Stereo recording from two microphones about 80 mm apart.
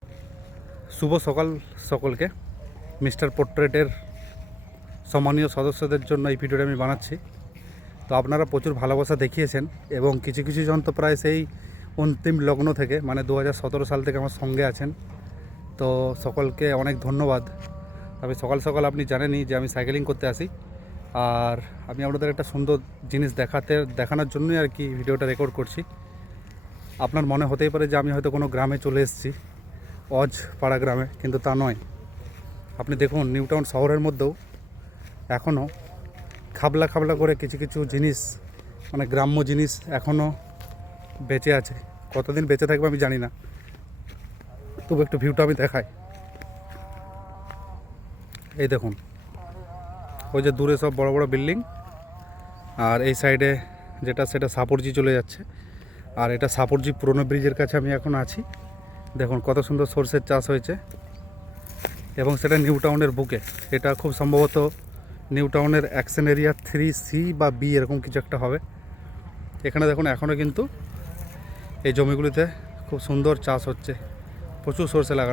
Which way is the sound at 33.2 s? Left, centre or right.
Right.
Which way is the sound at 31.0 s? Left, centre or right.
Right.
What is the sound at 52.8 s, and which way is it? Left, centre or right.
A man's voice, centre.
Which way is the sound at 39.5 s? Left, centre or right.
Right.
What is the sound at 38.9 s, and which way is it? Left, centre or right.
A man's voice, right.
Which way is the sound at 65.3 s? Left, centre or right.
Centre.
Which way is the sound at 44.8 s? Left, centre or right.
Right.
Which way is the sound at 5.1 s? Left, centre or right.
Right.